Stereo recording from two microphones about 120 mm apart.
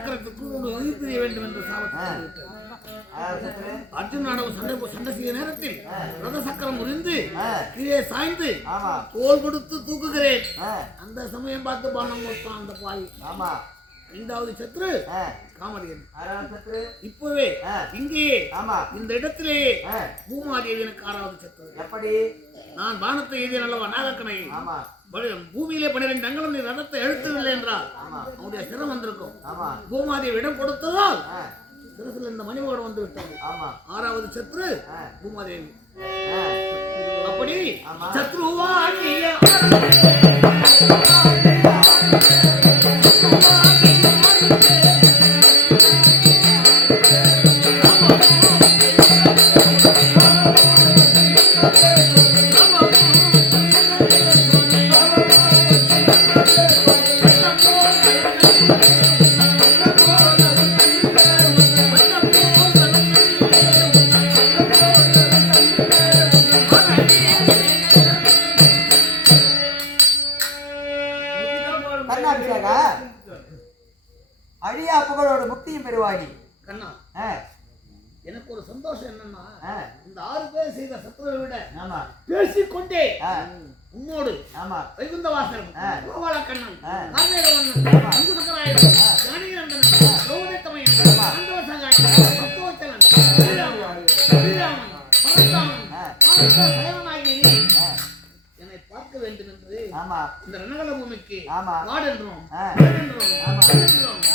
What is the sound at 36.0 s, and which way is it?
Music, 30° right (ahead or behind).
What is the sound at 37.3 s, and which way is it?
Speech, 15° right (ahead or behind).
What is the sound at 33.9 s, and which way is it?
Speech, 15° right (ahead or behind).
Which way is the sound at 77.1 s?
20° right (ahead or behind).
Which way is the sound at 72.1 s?
30° right (ahead or behind).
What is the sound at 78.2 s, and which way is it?
Snake, 10° right (ahead or behind).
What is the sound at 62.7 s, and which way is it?
Music, 15° right (ahead or behind).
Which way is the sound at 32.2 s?
15° right (ahead or behind).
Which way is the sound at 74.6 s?
20° right (ahead or behind).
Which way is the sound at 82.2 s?
10° right (ahead or behind).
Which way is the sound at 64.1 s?
20° right (ahead or behind).